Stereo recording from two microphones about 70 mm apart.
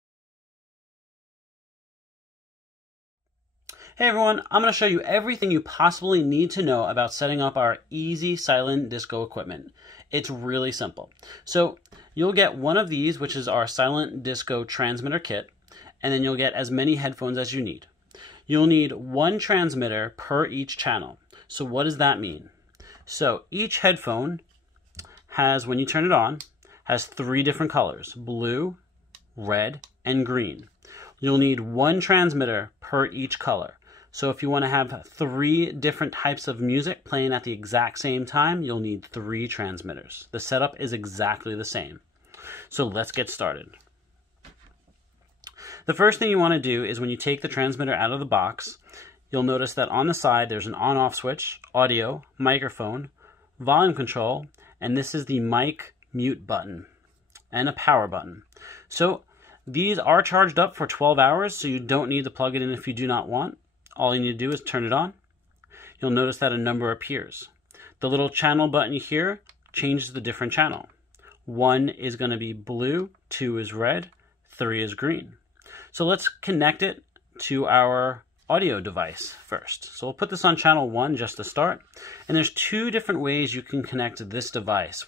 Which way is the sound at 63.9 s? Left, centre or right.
Right.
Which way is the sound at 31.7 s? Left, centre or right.
Right.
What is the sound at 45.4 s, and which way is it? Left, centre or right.
Speech, right.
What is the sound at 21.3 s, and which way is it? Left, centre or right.
Speech, right.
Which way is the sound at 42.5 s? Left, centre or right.
Right.